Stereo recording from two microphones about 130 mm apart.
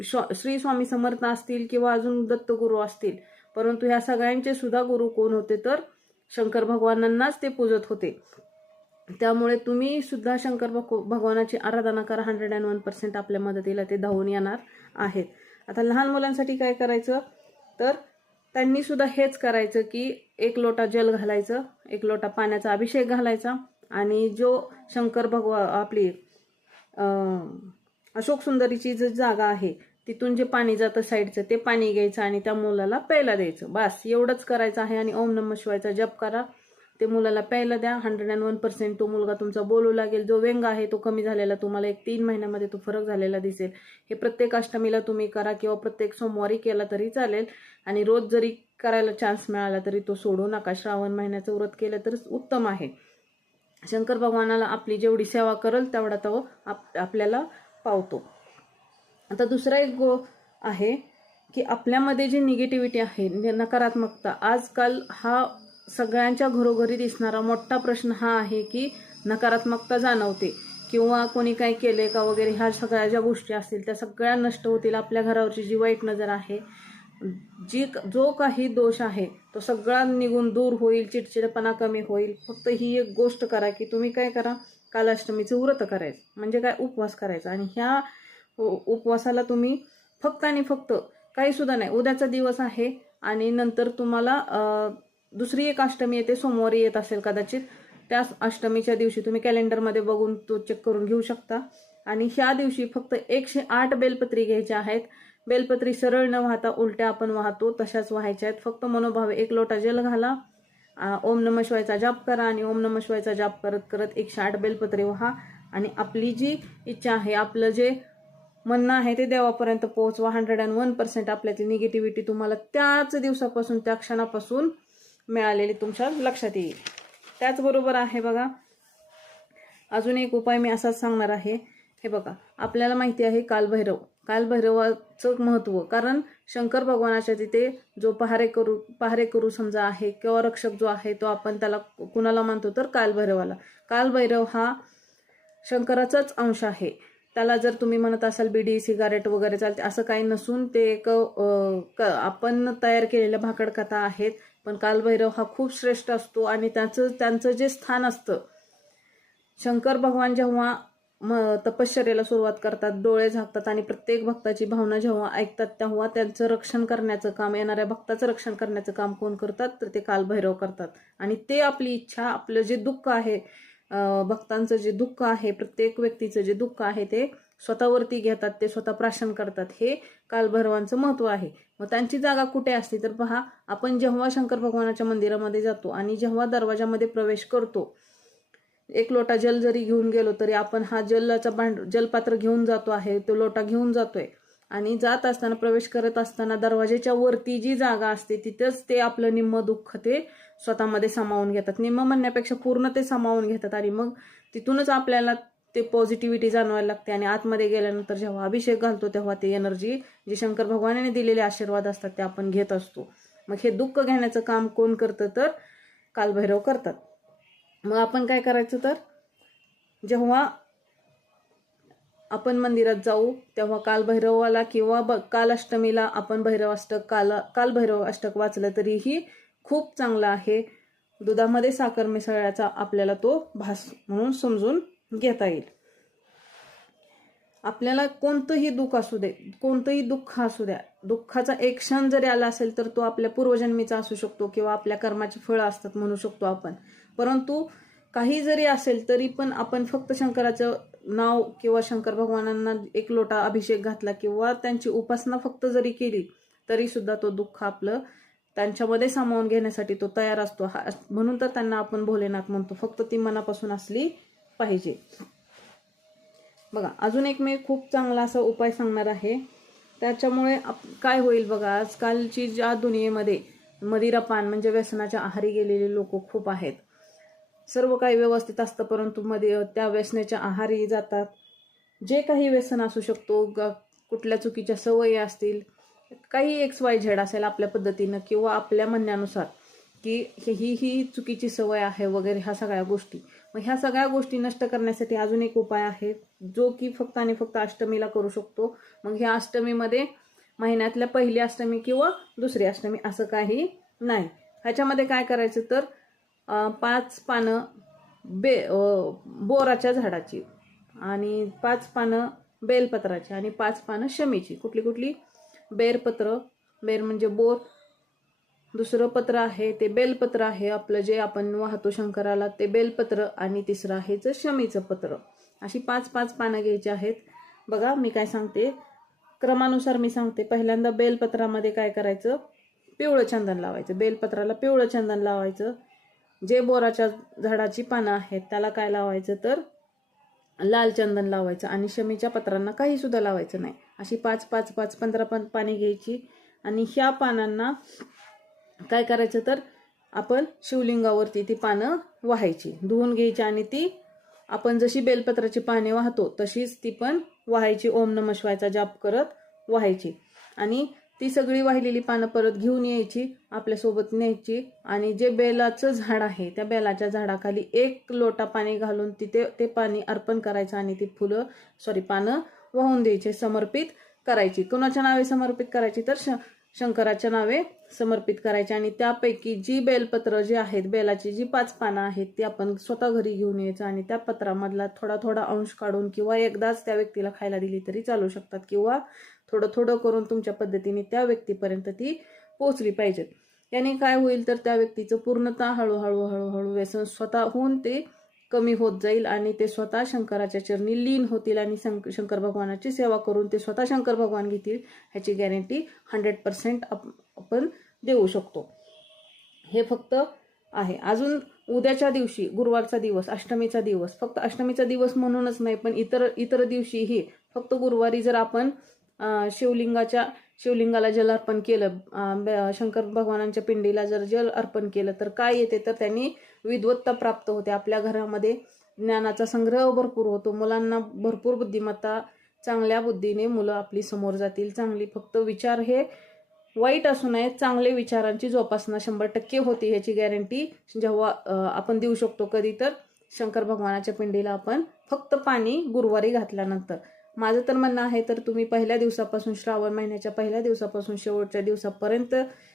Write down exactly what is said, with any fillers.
श्री स्वामी समर्थ असतील किंवा अजून दत्तगुरू असतील, परंतु ह्या सगळ्यांचे सुद्धा गुरु कोण होते तर शंकर भगवानांनाच ते पूजत होते. त्यामुळे तुम्ही सुद्धा शंकर भगवानाची आराधना करा. हंड्रेड अँड वन पर्सेंट आपल्या मदतीला ते धावून येणार आहेत. आता लहान मुलांसाठी काय करायचं तर त्यांनी सुद्धा हेच करायचं की एक लोटा जल घालायचं, एक लोटा पाण्याचा अभिषेक घालायचा आणि जो शंकर भगवा आपली अशोक सुंदरीची जी जागा आहे तिथून जे पाणी जातं साईडचं ते पाणी घ्यायचं आणि त्या मुलाला प्यायला द्यायचं. बस एवढंच करायचं आहे. आणि ओम नमः शिवायचा जप करा, ते मुलाला प्यायला द्या. हंड्रेड अँड वन पर्सेंट तो मुलगा तुमचा बोलू लागेल. जो व्यंग आहे तो कमी झालेला तुम्हाला एक तीन महिन्यामध्ये तो फरक झालेला दिसेल. हे प्रत्येक अष्टमीला तुम्ही करा किंवा प्रत्येक सोमवारी केला तरी चालेल. आणि रोज जरी करायला चान्स मिळाला तरी तो सोडू नका. श्रावण महिन्याचं व्रत केलं तर उत्तम आहे. शंकर भगवानाला आपली जेवढी सेवा करेल तेवढा तो आप आपल्याला पावतो. आता दुसरा एक गो आहे की आपल्यामध्ये जी निगेटिव्हिटी आहे, नकारात्मकता, आजकाल हा सगळ्यांच्या घरोघरी दिसणारा मोठा प्रश्न हा आहे की नकारात्मकता जाणवते किंवा कोणी काय केले का वगैरे, ह्या सगळ्या ज्या गोष्टी असतील त्या सगळ्या नष्ट होतील. आपल्या घरावरची जी वाईट नजर आहे, जी जो काही दोष आहे तो सगळा निघून दूर होईल, चिडचिडपणा कमी होईल. फक्त ही एक गोष्ट करा की तुम्ही काय करा, कालाष्टमीचं व्रत करायचं, म्हणजे काय उपवास करायचा. आणि ह्या उपवासाला तुम्ही फक्त आणि फक्त काही सुद्धा नाही, उद्याचा दिवस आहे आणि नंतर तुम्हाला दुसरी एक अष्टमी येते, सोमवारी येत असेल कदाचित, त्या अष्टमीच्या दिवशी तुम्ही कॅलेंडरमध्ये बघून तो चेक करून घेऊ शकता. आणि ह्या दिवशी फक्त एकशे आठ बेलपत्री घ्यायच्या आहेत. बेलपत्री सरळ न वाहता उलट्या आपण वाहतो तशाच व्हायच्या आहेत. फक्त मनोभावे एक लोटा जल घाला, ओम नमः शिवायचा जाप करा आणि ओम नमः शिवायचा जाप करत करत एकशे आठ बेलपत्री वाहा आणि आपली जी इच्छा आहे, आपलं जे म्हणणं आहे ते देवापर्यंत पोहोचवा. हंड्रेड अँड वन पर्सेंट आपल्यातली निगेटिव्हिटी तुम्हाला त्याच दिवसापासून त्या क्षणापासून मिळालेली तुमच्या लक्षात येईल. त्याचबरोबर आहे बघा, अजून एक उपाय मी असाच सांगणार आहे. हे बघा, आपल्याला माहिती आहे कालभैरव, कालभैरवाचं महत्त्व, कारण शंकर भगवानाच्या तिथे जो पहारेकरू पहारेकरू समजा आहे किंवा रक्षक जो आहे तो आपण त्याला कुणाला मानतो तर कालभैरवाला. कालभैरव हा शंकराचाच अंश आहे. त्याला जर तुम्ही म्हणत असाल बिडी सिगारेट वगैरे चालते, असं काही नसून ते एक आपण तयार केलेल्या भाकड कथा आहेत. पण कालभैरव हा खूप श्रेष्ठ असतो आणि त्याचं त्यांचं जे स्थान असतं, शंकर भगवान जेव्हा म तपश्चर्याला सुरुवात करतात, डोळे झाकतात आणि प्रत्येक भक्ताची भावना जेव्हा ऐकतात तेव्हा त्यांचं रक्षण करण्याचं काम, येणाऱ्या भक्ताचं रक्षण करण्याचं काम कोण करतात तर ते कालभैरव करतात. आणि ते आपली इच्छा, आपलं जे दुःख आहे, भक्तांचं जे दुःख आहे, प्रत्येक व्यक्तीचं जे दुःख आहे ते स्वतःवरती घेतात, ते स्वतः प्राशन करतात. हे कालभैरवांचं महत्त्व आहे. मग त्यांची जागा कुठे असते तर पहा, आपण जेव्हा शंकर भगवानाच्या मंदिरामध्ये जातो आणि जेव्हा दरवाजामध्ये प्रवेश करतो, एक लोटा जल जरी घेऊन गेलो तरी आपण हा जलाचा भांड जलपात्र घेऊन जातो आहे, तो लोटा घेऊन जातोय. आणि जात असताना, प्रवेश करत असताना दरवाजेच्या वरती जी जागा असते तिथेच ते आपलं निम्म दुःख ते स्वतःमध्ये सामावून घेतात. निम्म म्हणण्यापेक्षा पूर्ण ते सामावून घेतात आणि मग तिथूनच आपल्याला ते पॉझिटिव्हिटी जाणवायला लागते. आणि आतमध्ये गेल्यानंतर जेव्हा अभिषेक घालतो तेव्हा ते एनर्जी जी शंकर भगवानाने दिलेले आशीर्वाद असतात ते आपण घेत असतो. मग हे दुःख घेण्याचं काम कोण करतं तर कालभैरव करतात. मग आपण काय करायचं तर जेव्हा आपण मंदिरात जाऊ तेव्हा कालभैरवाला किंवा कालाष्टमीला आपण भैरव अष्टक काल कालभैरव अष्टक वाचलं तरीही खूप चांगलं आहे. दुधामध्ये साखर मिसळल्याचा आपल्याला तो भास म्हणून समजून घेता येईल. आपल्याला कोणतंही दुःख असू दे, कोणतंही दुःख असू द्या, दुःखाचा एक क्षण जरी आला असेल तर तो आपल्या पूर्वजन्मीचा असू शकतो किंवा आपल्या कर्माची फळं असतात म्हणू शकतो आपण. परंतु काही जरी असेल तरी पण आपण फक्त शंकराचं नाव किंवा शंकर भगवानांना एक लोटा अभिषेक घातला किंवा त्यांची उपासना फक्त जरी केली तरी सुद्धा तो दुःख आपलं त्यांच्यामध्ये सामावून घेण्यासाठी तो तयार असतो. म्हणून तर त्यांना आपण भोलेनाथ म्हणतो, फक्त ती मनापासून असली पाहिजे. बघा, अजून एक मी खूप चांगला असा उपाय सांगणार आहे. त्याच्यामुळे काय होईल बघा, आजकालची ज्या दुनियेमध्ये मदिरापान म्हणजे व्यसनाच्या आहारी गेलेले लोक खूप आहेत. सर्व काही व्यवस्थित असतं परंतु मध्ये त्या व्यसनाच्या आहारी जातात. जे काही व्यसन असू शकतो, कुठल्या चुकीच्या सवयी असतील, काही एक्स वाय झेड असेल आपल्या पद्धतीनं किंवा आपल्या म्हणण्यानुसार की ही ही चुकीची सवय आहे वगैरे, ह्या सगळ्या गोष्टी. मग ह्या सगळ्या गोष्टी नष्ट करण्यासाठी अजून एक उपाय आहे जो की फक्त आणि फक्त अष्टमीला करू शकतो. मग ह्या अष्टमीमध्ये महिन्यातल्या पहिली अष्टमी किंवा दुसरी अष्टमी असं काही नाही. ह्याच्यामध्ये काय करायचं तर पाच पानं बे बोराच्या झाडाची आणि पाच पानं बेलपत्राची आणि पाच पानं शमीची. कुठली कुठली? बेरपत्र, बेर म्हणजे बोर, दुसरं पत्र आहे ते बेलपत्र आहे आपलं जे आपण वाहतो शंकराला ते बेलपत्र, आणि तिसरं आहे ते शमीचं पत्र. अशी पाच पाच पानं घ्यायची आहेत. बघा मी काय सांगते, क्रमानुसार मी सांगते. पहिल्यांदा बेलपत्रामध्ये काय करायचं, पिवळं चंदन लावायचं. बेलपत्राला पिवळं चंदन लावायचं. जे बोराच्या झाडाची पानं आहेत त्याला काय लावायचं तर लाल चंदन लावायचं, आणि शमीच्या पत्रांना काही सुद्धा लावायचं नाही. अशी पाच पाच पाच पंधरा पण पाने घ्यायची, आणि ह्या पानांना काय करायचं तर आपण शिवलिंगावरती ती पानं वाहायची, धुवून घ्यायची, आणि ती आपण जशी बेलपत्राची पाने वाहतो तशीच ती पण वाहायची. ओम नमः शिवायचा जाप करत वाहायची, आणि ती सगळी वाहिलेली पानं परत घेऊन यायची, आपल्यासोबत न्यायची, आणि जे बेलाचं झाड आहे त्या बेलाच्या झाडाखाली एक लोटा पाणी घालून तिथे ते पाणी अर्पण करायचं, आणि ती फुलं सॉरी पानं वाहून द्यायचे, समर्पित करायची. कुणाच्या नावे समर्पित करायची तर श शंकराच्या नावे समर्पित करायची. आणि त्यापैकी जी बेलपत्र जी आहेत, बेलाची जी पाच पानं आहेत ती आपण स्वतः घरी घेऊन यायचं, आणि त्या पत्रामधला थोडा थोडा अंश काढून किंवा एकदाच त्या व्यक्तीला खायला दिली तरी चालू शकतात, किंवा थोडं थोडं करून तुमच्या पद्धतीने त्या व्यक्तीपर्यंत ती पोहोचली पाहिजेत. याने काय होईल तर त्या व्यक्तीचं पूर्णतः हळूहळू हळूहळू व्यसन स्वतःहून ते कमी होत जाईल, आणि ते स्वतः शंकराच्या चरणी लीन होतील, आणि शंकर भगवानाची सेवा करून ते स्वतः शंकर भगवान घेतील. ह्याची गॅरंटी हंड्रेड पर्सेंट आपण देऊ शकतो. हे फक्त आहे. अजून उद्याच्या दिवशी, गुरुवारचा दिवस, अष्टमीचा दिवस, फक्त अष्टमीचा दिवस म्हणूनच नाही पण इतर इतर दिवशीही फक्त गुरुवारी जर आपण शिवलिंगाच्या शिवलिंगाला जल अर्पण केलं, शंकर भगवानांच्या पिंडीला जर जल अर्पण केलं तर काय येते तर त्यांनी विद्वत्ता प्राप्त होते. आपल्या घरामध्ये ज्ञानाचा संग्रह भरपूर होतो. मुलांना भरपूर बुद्धिमत्ता, चांगल्या बुद्धीने मुलं आपली समोर जातील. चांगली फक्त विचार हे वाईट असू नये, चांगले विचारांची जोपासना शंभर टक्के होती. ह्याची गॅरंटी जेव्हा आपण देऊ शकतो कधी तर शंकर भगवानाच्या पिंडीला आपण फक्त पाणी गुरुवारी घातल्यानंतर. माझं तर म्हणणं आहे तर तुम्ही पहिल्या दिवसापासून, श्रावण महिन्याच्या पहिल्या दिवसापासून शेवटच्या दिवसापर्यंत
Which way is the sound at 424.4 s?
10° left (ahead or behind).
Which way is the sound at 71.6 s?
10° left (ahead or behind).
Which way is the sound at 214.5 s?
15° left (ahead or behind).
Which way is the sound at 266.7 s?
25° left (ahead or behind).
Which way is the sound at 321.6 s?
20° left (ahead or behind).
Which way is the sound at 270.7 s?
15° left (ahead or behind).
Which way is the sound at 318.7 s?
10° left (ahead or behind).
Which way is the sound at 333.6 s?
20° left (ahead or behind).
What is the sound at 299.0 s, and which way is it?
Speech, 5° left (ahead or behind).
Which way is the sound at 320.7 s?
5° right (ahead or behind).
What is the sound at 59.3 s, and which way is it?
A woman's voice, 20° left (ahead or behind).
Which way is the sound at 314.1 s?
15° left (ahead or behind).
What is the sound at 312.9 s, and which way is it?
Speech, 10° left (ahead or behind).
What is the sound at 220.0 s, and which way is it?
A woman's voice, 20° left (ahead or behind).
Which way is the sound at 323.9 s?
15° left (ahead or behind).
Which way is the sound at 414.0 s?
10° left (ahead or behind).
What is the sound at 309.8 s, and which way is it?
Speech, 15° left (ahead or behind).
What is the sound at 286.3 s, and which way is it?
Speech, 15° left (ahead or behind).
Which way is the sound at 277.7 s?
15° left (ahead or behind).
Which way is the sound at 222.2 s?
20° left (ahead or behind).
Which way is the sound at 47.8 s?
10° left (ahead or behind).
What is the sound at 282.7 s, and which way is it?
Speech, 20° left (ahead or behind).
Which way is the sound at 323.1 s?
5° left (ahead or behind).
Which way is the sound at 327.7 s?
25° left (ahead or behind).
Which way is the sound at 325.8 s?
10° left (ahead or behind).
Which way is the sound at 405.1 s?
20° left (ahead or behind).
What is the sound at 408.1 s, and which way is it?
Speech, 30° left (ahead or behind).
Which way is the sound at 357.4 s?
25° left (ahead or behind).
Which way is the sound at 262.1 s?
15° left (ahead or behind).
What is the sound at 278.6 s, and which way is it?
Speech, 15° left (ahead or behind).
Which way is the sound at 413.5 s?
10° right (ahead or behind).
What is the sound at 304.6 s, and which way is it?
Speech, 15° left (ahead or behind).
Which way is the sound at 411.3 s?
10° left (ahead or behind).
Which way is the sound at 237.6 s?
20° left (ahead or behind).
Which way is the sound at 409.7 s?
30° left (ahead or behind).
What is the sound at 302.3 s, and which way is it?
Speech, 25° left (ahead or behind).